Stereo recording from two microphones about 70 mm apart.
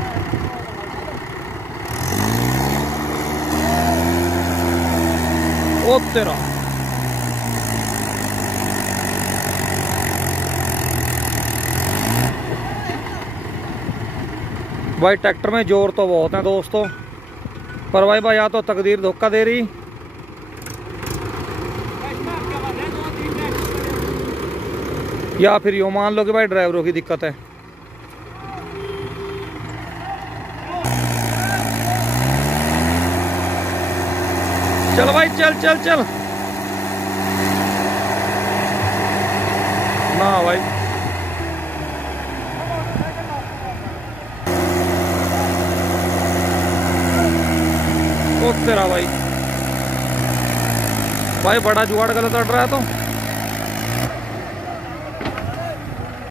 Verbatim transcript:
おってらभाई tractor में जोर तो बहुत है दोस्तों, पर भाई भाई या तो तकदीर धोखा दे रही। या फिर यूँ मान लो कि भाई ड्राइवरों की दिक्कत है। चल भाई चल चल चल ना भाई ओ तेरा भाई भाई बड़ा जुगाड़ गलत अड़ रहा है तो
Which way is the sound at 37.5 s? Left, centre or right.
Left.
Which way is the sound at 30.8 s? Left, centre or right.
Left.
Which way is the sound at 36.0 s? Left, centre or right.
Left.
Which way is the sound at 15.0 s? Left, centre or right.
Centre.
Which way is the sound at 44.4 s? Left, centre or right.
Left.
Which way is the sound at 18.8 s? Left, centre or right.
Centre.